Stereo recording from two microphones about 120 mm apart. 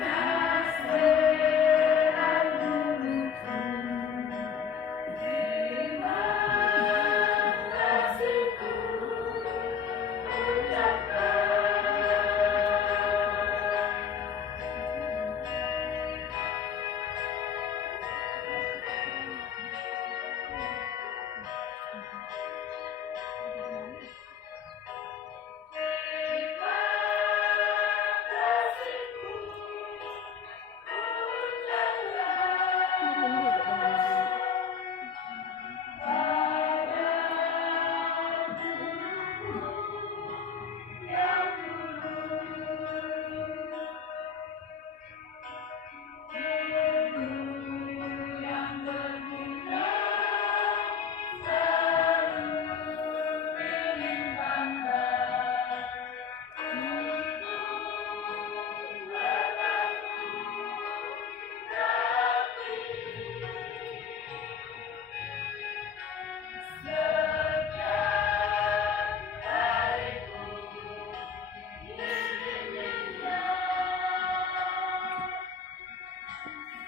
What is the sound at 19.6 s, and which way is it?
Music, 35° right (ahead or behind).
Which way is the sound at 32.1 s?
40° left (ahead or behind).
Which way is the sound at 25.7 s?
25° right (ahead or behind).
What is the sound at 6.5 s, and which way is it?
Music, 30° right (ahead or behind).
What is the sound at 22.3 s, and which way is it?
Music, 30° right (ahead or behind).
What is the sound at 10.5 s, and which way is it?
Music, 30° right (ahead or behind).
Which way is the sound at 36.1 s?
50° left (ahead or behind).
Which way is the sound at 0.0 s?
Centre (ahead or behind).